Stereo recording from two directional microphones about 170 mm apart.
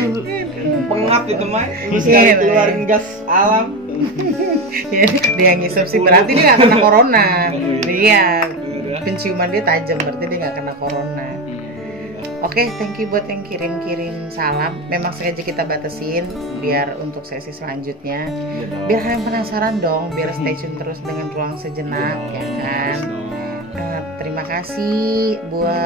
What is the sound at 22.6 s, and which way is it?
A woman's voice, 60° right (ahead or behind).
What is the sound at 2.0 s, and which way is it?
Speech, 60° right (ahead or behind).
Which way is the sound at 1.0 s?
40° right (ahead or behind).